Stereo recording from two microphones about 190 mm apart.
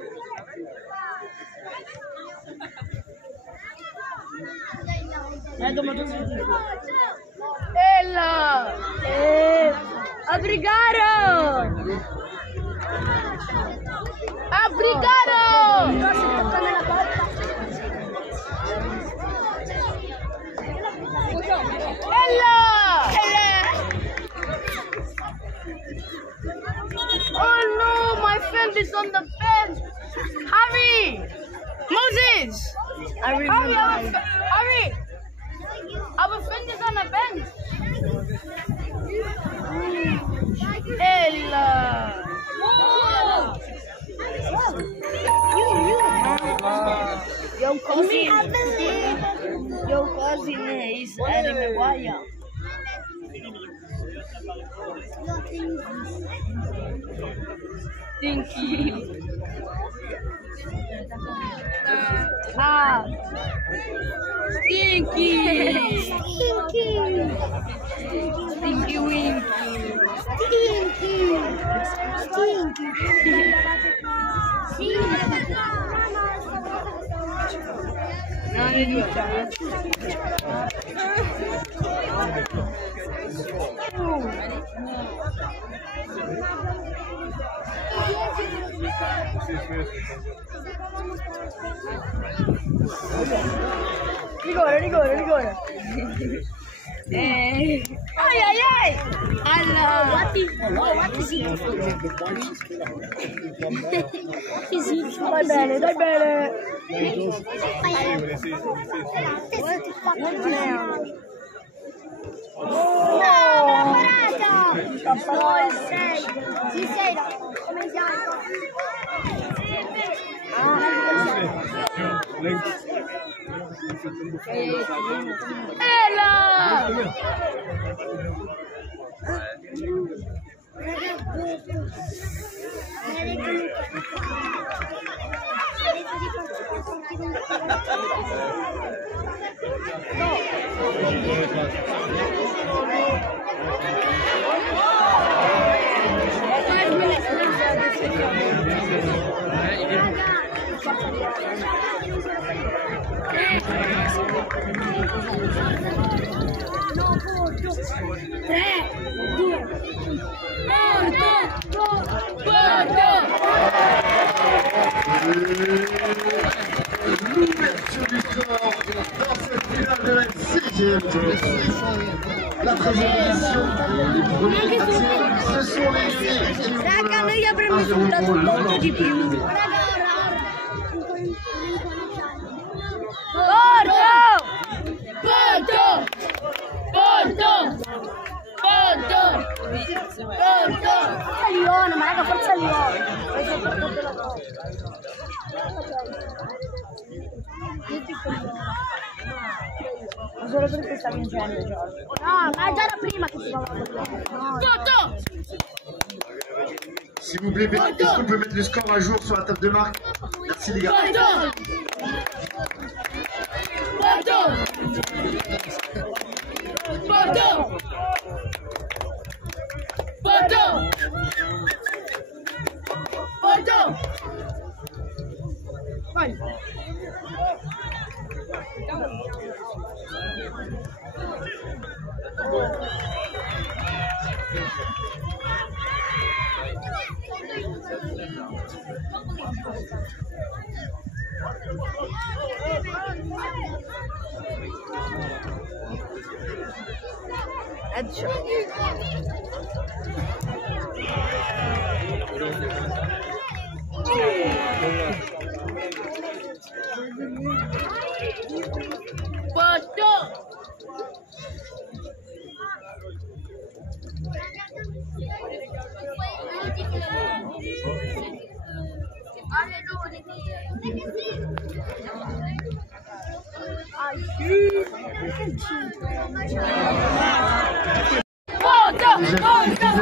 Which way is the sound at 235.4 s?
40° right (ahead or behind).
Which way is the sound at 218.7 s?
60° right (ahead or behind).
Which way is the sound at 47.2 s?
20° right (ahead or behind).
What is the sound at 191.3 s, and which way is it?
Chatter, 15° right (ahead or behind).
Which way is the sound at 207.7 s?
50° right (ahead or behind).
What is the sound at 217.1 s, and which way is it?
Speech, 50° right (ahead or behind).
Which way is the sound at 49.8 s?
40° right (ahead or behind).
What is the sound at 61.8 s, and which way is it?
Speech, 50° right (ahead or behind).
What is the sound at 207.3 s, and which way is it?
Speech, 60° right (ahead or behind).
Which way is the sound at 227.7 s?
35° right (ahead or behind).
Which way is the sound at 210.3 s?
60° right (ahead or behind).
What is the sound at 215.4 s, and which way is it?
Speech, 65° right (ahead or behind).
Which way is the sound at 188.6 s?
45° right (ahead or behind).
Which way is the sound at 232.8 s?
35° right (ahead or behind).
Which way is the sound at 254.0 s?
45° right (ahead or behind).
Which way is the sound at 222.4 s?
60° right (ahead or behind).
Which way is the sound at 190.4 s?
45° right (ahead or behind).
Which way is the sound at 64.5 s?
55° right (ahead or behind).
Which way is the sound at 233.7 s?
45° right (ahead or behind).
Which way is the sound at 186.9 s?
40° right (ahead or behind).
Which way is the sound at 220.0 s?
60° right (ahead or behind).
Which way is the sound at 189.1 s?
55° right (ahead or behind).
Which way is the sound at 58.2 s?
55° right (ahead or behind).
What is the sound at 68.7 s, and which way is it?
Speech, 55° left (ahead or behind).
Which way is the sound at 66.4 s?
15° right (ahead or behind).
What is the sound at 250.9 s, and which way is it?
Crowd, 40° right (ahead or behind).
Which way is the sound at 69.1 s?
45° left (ahead or behind).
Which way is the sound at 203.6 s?
50° right (ahead or behind).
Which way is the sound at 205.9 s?
65° right (ahead or behind).